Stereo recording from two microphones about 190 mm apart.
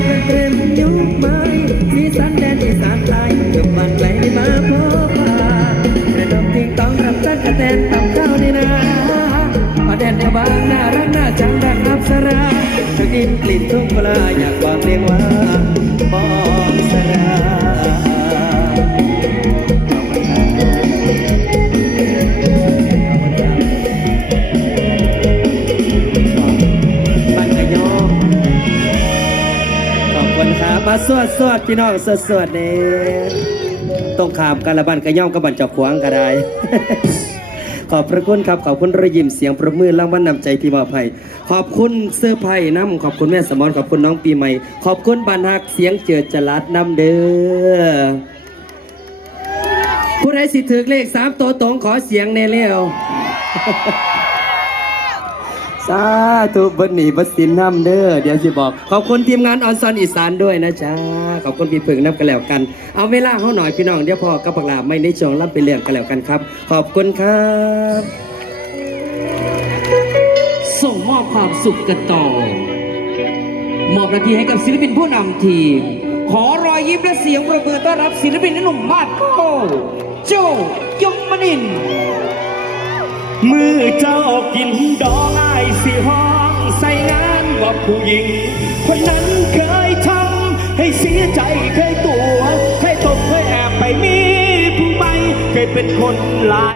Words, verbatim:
เป็นยุคใหม่สีสันแดนอีสานไทยจบบ้านไกลได้มาพบปะกระดมทิ้งต้องรับตั้งกระแตนต่ำเก้านี่นะมาแดนกระบางน่ารักน่าจังดังอับสราจะกินกลิ่นทุ่งปลาอยากบอกเรียกว่าบองสรามาสวดสวดพี่น้องสวดสวดเนี่ยต้องขามการละบันกระย่อมกระบันเจ้าขวางก็ได้ ขอบพระคุณครับขอบคุณรอยยิ้มเสียงประมือรางวัลนำใจที่มอบให้ขอบคุณเสื้อไผ่น้ำขอบคุณแม่สมรขอบคุณน้องปีใหม่ขอบคุณบันฮักเสียงเจิดจรัสน้ำเด้อผู้ใดสิถือเลขสามตัวตรงขอเสียงในเลี้ยว สาธุบันหนีบัสินน้ำเด้อเดี๋ยวจะบอกขอบคุณทีมงานออนซอนอีสานด้วยนะจ๊ะขอบคุณพี่ผึ่งน้ำกันแล้วกันเอาเวลาเขาหน่อยพี่น้องเดี๋ยวพอกับปากลาไม่ได้ชงรับไปเรื่องกันแล้วกันครับขอบคุณครับส่งมอบความสุขกันต่อมอบหน้าที่ให้กับศิลปินผู้นำทีมขอรอยยิ้มและเสียงประมือต้อนรับศิลปินหนุ่มมาดโก้โจยมมนินมือเจ้ากินดอกไอ้สีห้องใส่งานว่าผู้หญิงคนนั้นเคยทำให้เสียใจเคยตัวเคยตกเคยแอบไปมีผู้ใหม่เคยเป็นคนลาย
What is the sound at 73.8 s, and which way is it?
Speech, 50° right (ahead or behind).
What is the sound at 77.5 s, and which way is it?
Music, 55° right (ahead or behind).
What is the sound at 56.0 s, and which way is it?
Speech, 15° right (ahead or behind).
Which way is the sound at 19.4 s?
55° right (ahead or behind).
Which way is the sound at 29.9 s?
45° right (ahead or behind).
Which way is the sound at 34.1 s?
45° right (ahead or behind).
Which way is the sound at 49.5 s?
50° right (ahead or behind).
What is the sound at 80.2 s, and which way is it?
Music, 55° right (ahead or behind).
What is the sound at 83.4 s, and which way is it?
Music, 40° right (ahead or behind).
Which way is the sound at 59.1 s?
40° right (ahead or behind).